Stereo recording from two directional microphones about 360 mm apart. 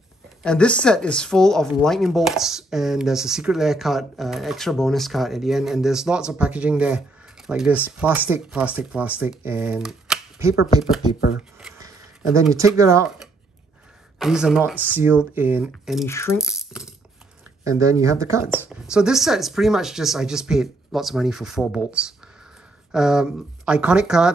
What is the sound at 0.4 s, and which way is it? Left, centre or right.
Speech, centre.